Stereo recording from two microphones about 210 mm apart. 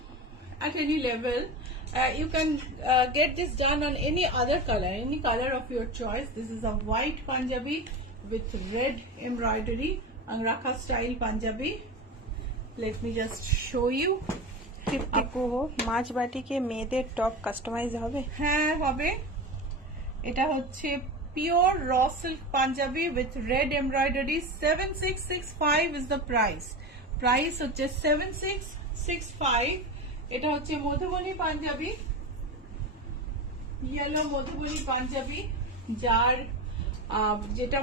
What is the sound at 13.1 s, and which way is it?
Speech, 45° right (ahead or behind).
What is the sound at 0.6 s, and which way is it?
A woman's voice, 20° right (ahead or behind).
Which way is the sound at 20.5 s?
40° right (ahead or behind).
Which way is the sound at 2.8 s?
25° right (ahead or behind).